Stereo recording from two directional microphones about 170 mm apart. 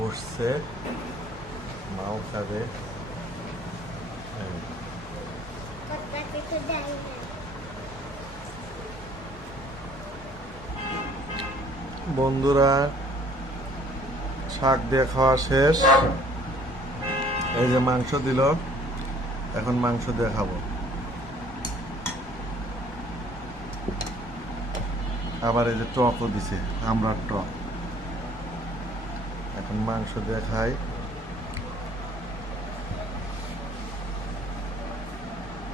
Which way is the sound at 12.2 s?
20° right (ahead or behind).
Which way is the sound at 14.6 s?
20° right (ahead or behind).